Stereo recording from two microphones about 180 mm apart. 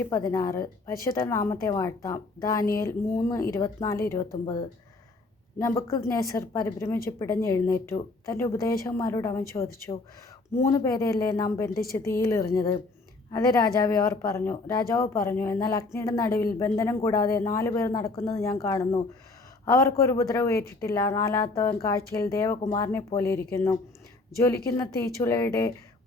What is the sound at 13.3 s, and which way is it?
A woman's voice, 20° left (ahead or behind).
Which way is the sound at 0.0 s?
20° left (ahead or behind).